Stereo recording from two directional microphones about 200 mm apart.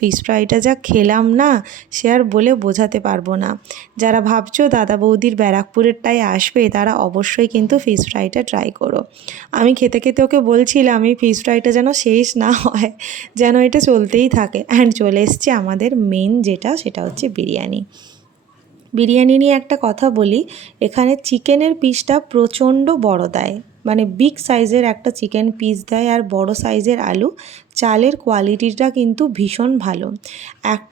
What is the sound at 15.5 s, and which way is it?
Speech, 40° right (ahead or behind).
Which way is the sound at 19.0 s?
35° right (ahead or behind).